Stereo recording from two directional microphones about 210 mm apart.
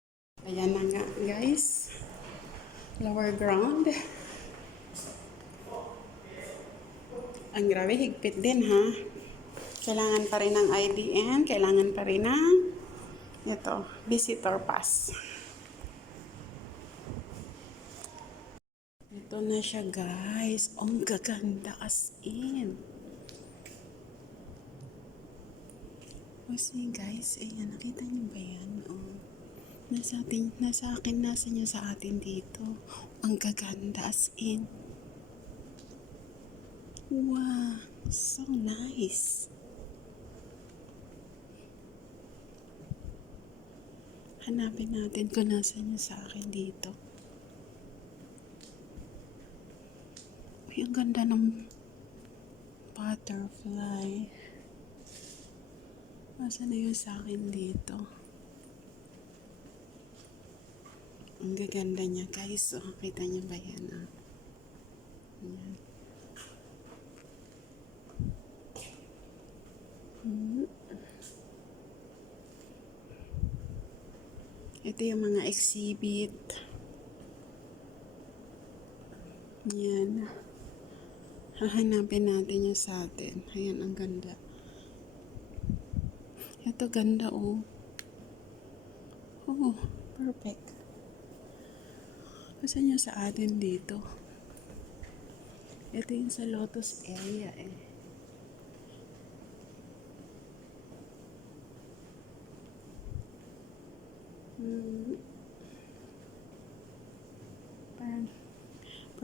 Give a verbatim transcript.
Ayan na nga guys, lower ground. Ang grabe, higpit din ha. Kailangan pa rin ng I D N, kailangan pa rin ng ito, visitor pass. Ito na siya guys, ang gaganda as in. Kasi guys, ayan, nakita niyo ba yan? Oh. Nasa atin, nasa akin, nasa niya sa atin dito. Ang gaganda as in. Wow, so nice. Hanapin natin kung nasa niya sa akin dito. Uy, ang ganda ng butterfly. Nasa na yun sa akin dito? Ang gaganda niya guys. So, kita niyo ba yan? Ah? Ayan. Hmm. Ito yung mga exhibit. Ayan. Hahanapin natin yung sa atin. Ayan, ang ganda. Ito ganda oh. Oh, perfect. Kasi nyo sa atin dito. Ito yung sa Lotus area eh. Hmm.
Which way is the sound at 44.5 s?
30° left (ahead or behind).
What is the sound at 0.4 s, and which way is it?
A woman's voice, 30° left (ahead or behind).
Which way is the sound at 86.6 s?
35° left (ahead or behind).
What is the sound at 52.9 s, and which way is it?
Speech, 40° left (ahead or behind).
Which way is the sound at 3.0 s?
45° left (ahead or behind).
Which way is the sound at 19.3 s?
25° left (ahead or behind).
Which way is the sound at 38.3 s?
30° left (ahead or behind).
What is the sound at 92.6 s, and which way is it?
Speech, 45° left (ahead or behind).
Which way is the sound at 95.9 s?
40° left (ahead or behind).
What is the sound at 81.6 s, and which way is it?
A woman's voice, 40° left (ahead or behind).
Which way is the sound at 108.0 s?
35° left (ahead or behind).